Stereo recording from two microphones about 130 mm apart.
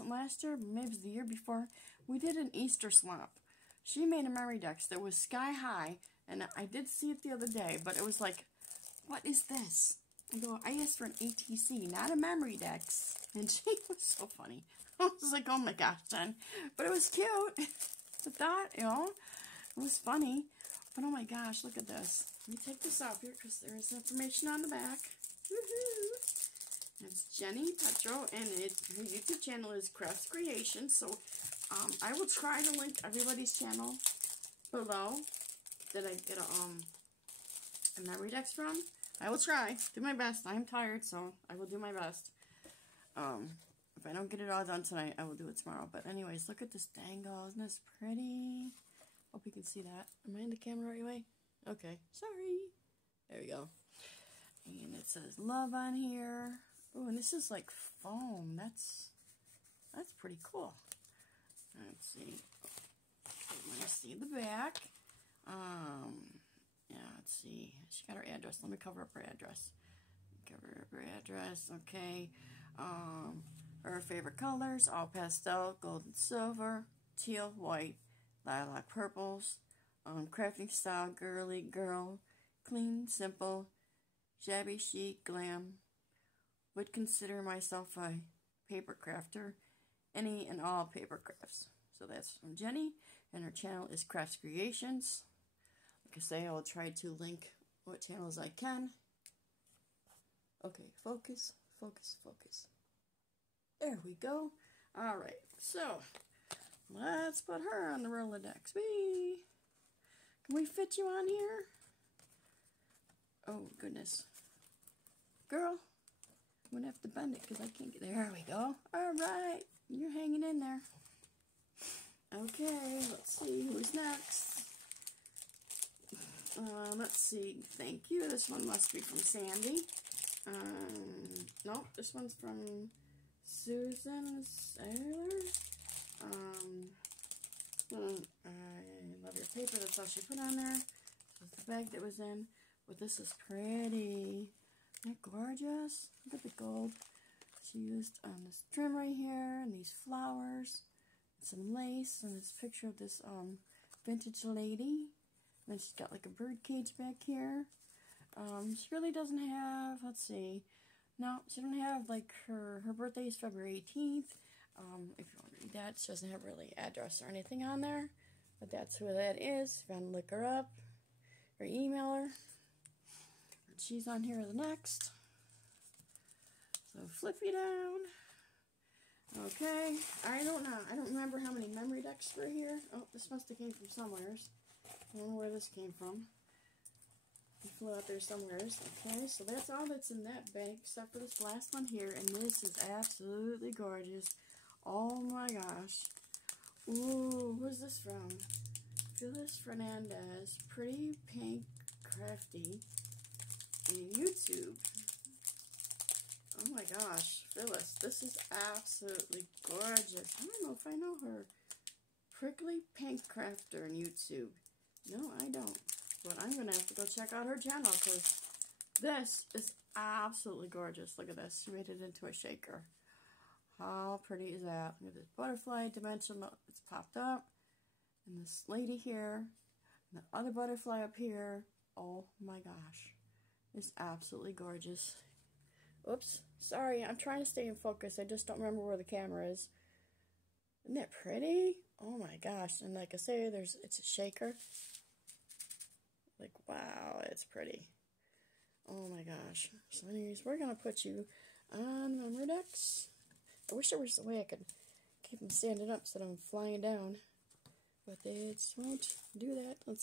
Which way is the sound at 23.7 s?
15° left (ahead or behind).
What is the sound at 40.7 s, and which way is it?
Speech, 25° left (ahead or behind).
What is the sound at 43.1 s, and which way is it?
Speech, 15° left (ahead or behind).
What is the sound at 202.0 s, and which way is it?
Speech, 25° left (ahead or behind).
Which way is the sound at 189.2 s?
25° left (ahead or behind).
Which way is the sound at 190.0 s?
35° left (ahead or behind).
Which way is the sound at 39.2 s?
5° right (ahead or behind).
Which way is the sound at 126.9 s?
20° left (ahead or behind).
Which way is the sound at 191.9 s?
20° left (ahead or behind).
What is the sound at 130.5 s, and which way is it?
Speech, 20° left (ahead or behind).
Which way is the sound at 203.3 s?
40° left (ahead or behind).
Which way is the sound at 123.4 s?
55° left (ahead or behind).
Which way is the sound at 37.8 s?
15° left (ahead or behind).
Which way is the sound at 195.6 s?
20° left (ahead or behind).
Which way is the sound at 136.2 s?
20° left (ahead or behind).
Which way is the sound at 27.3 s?
10° left (ahead or behind).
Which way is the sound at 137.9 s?
20° left (ahead or behind).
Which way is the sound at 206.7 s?
20° left (ahead or behind).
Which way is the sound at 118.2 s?
Centre (ahead or behind).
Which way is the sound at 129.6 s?
60° left (ahead or behind).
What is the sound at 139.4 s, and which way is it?
Speech, 45° left (ahead or behind).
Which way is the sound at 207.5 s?
40° left (ahead or behind).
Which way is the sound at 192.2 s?
35° left (ahead or behind).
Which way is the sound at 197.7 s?
20° left (ahead or behind).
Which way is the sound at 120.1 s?
5° left (ahead or behind).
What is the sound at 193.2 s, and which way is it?
Speech, 20° left (ahead or behind).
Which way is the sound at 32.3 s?
25° left (ahead or behind).